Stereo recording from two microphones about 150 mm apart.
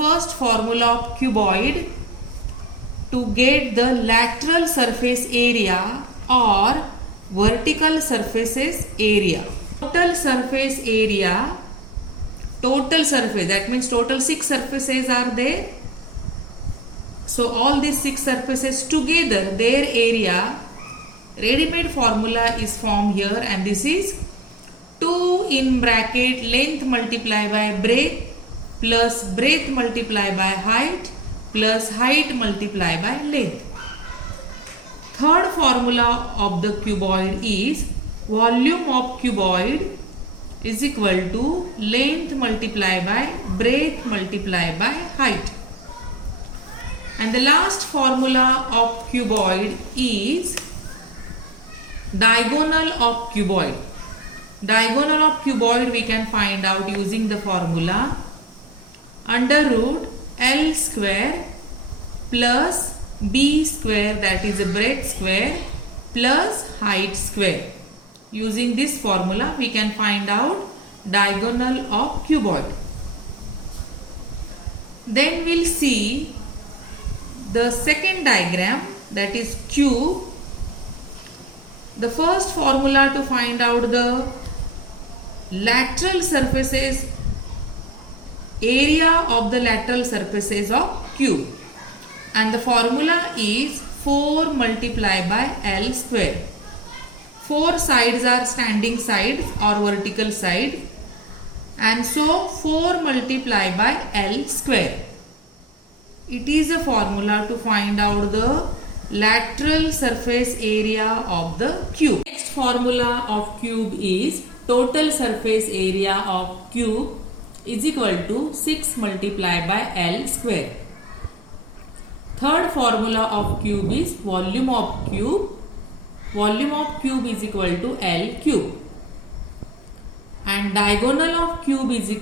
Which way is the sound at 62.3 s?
65° right (ahead or behind).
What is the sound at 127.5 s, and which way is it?
A woman's voice, 40° right (ahead or behind).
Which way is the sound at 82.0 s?
75° right (ahead or behind).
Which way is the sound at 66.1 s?
70° right (ahead or behind).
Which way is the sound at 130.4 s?
40° right (ahead or behind).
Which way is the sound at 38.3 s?
80° right.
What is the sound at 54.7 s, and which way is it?
Speech, 75° right (ahead or behind).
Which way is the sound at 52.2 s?
80° right.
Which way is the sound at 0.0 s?
60° right (ahead or behind).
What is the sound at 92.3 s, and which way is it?
A woman's voice, 65° right (ahead or behind).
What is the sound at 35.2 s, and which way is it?
A woman's voice, 80° right.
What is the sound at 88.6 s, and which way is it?
A woman's voice, 65° right (ahead or behind).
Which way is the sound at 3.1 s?
55° right (ahead or behind).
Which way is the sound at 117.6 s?
45° right (ahead or behind).